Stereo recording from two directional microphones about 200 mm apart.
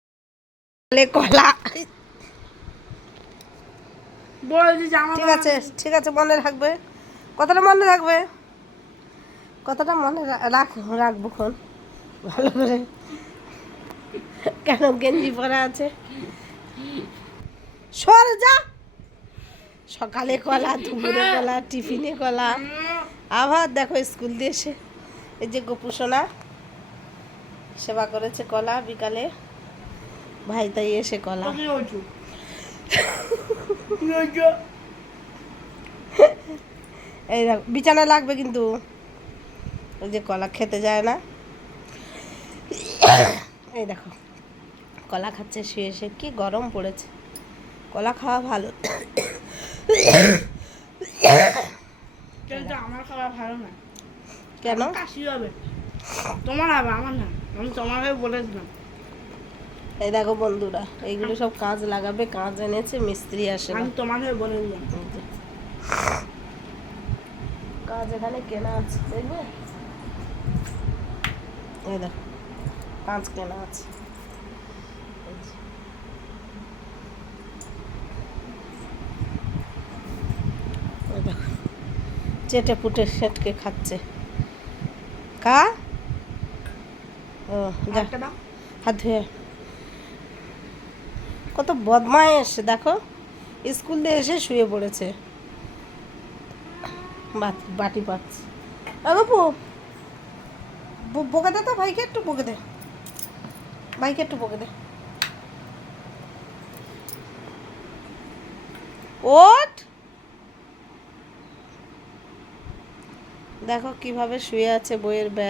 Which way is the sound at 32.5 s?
5° right (ahead or behind).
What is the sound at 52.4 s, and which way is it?
A woman's voice, 5° left (ahead or behind).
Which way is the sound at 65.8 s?
Centre (ahead or behind).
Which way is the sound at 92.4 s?
5° left (ahead or behind).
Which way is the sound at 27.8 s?
10° left (ahead or behind).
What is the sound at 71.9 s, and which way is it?
Speech, centre (ahead or behind).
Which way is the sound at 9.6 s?
20° right (ahead or behind).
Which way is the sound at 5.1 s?
10° left (ahead or behind).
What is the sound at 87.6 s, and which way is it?
Speech, 5° left (ahead or behind).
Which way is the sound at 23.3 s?
Centre (ahead or behind).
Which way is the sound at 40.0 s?
Centre (ahead or behind).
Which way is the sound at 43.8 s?
5° left (ahead or behind).